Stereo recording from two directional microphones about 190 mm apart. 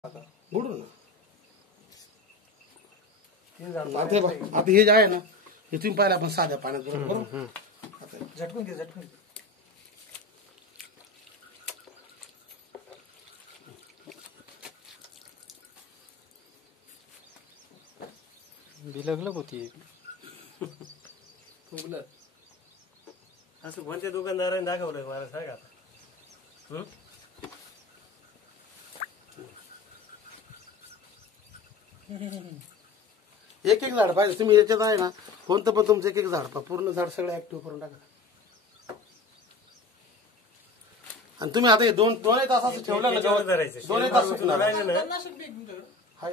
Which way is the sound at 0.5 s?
35° right (ahead or behind).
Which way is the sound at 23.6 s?
10° left (ahead or behind).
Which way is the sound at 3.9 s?
35° right (ahead or behind).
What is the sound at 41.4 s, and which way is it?
A man's voice, 20° right (ahead or behind).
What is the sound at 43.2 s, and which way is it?
A man's voice, 10° left (ahead or behind).